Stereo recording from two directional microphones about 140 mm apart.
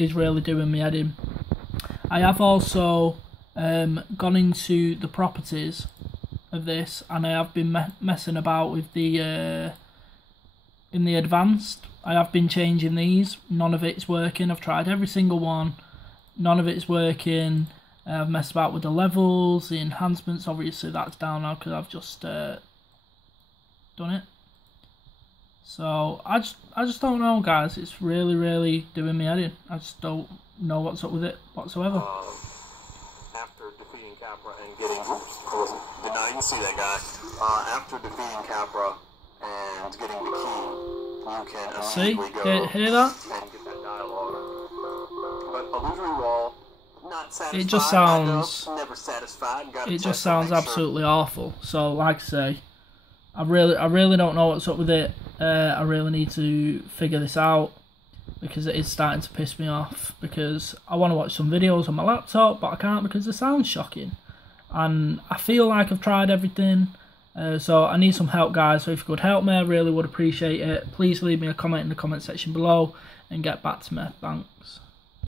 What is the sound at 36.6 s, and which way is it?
Speech, 15° right (ahead or behind).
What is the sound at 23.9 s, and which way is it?
Speech, centre (ahead or behind).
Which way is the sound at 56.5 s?
15° right (ahead or behind).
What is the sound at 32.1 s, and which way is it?
Cricket, 40° left (ahead or behind).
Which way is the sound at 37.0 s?
Centre (ahead or behind).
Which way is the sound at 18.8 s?
Centre (ahead or behind).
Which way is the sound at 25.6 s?
Centre (ahead or behind).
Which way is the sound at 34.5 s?
35° left (ahead or behind).